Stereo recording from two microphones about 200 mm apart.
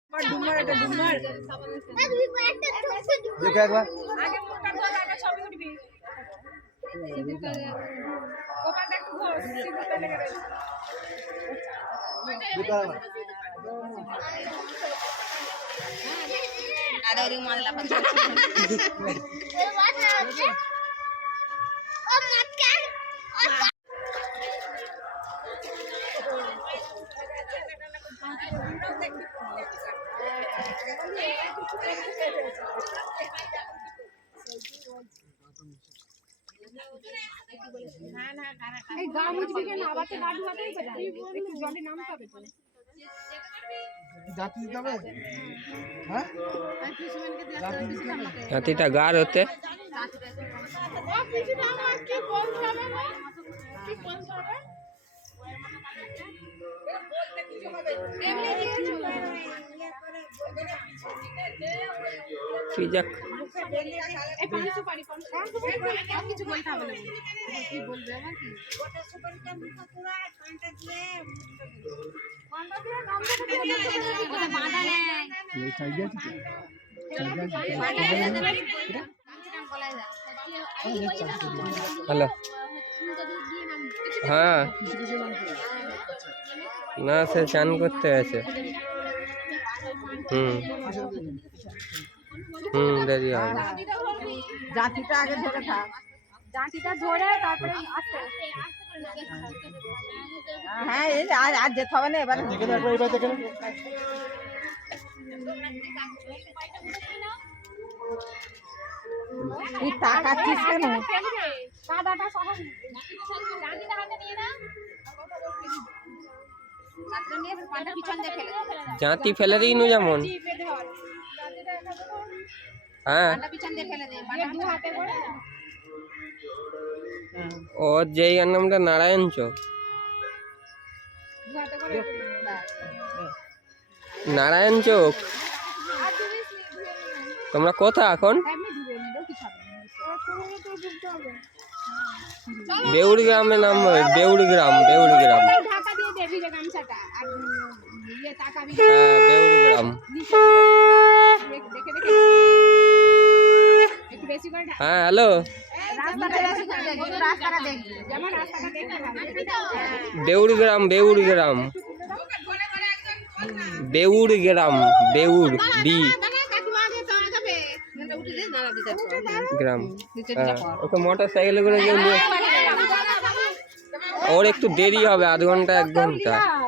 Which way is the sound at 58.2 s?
30° right (ahead or behind).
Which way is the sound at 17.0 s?
35° right (ahead or behind).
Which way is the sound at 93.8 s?
30° right (ahead or behind).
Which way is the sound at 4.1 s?
55° right (ahead or behind).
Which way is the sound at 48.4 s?
35° right (ahead or behind).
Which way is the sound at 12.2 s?
20° right (ahead or behind).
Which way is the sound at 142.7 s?
35° right (ahead or behind).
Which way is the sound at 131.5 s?
40° right (ahead or behind).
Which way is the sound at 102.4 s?
20° left (ahead or behind).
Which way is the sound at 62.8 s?
35° right (ahead or behind).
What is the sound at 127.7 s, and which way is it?
Speech, 35° right (ahead or behind).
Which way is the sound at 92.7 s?
25° right (ahead or behind).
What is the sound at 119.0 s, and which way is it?
Speech, 25° right (ahead or behind).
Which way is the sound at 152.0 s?
40° right (ahead or behind).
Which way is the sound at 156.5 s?
Centre (ahead or behind).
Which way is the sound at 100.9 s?
10° right (ahead or behind).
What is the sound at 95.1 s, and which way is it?
A woman's voice, 20° left (ahead or behind).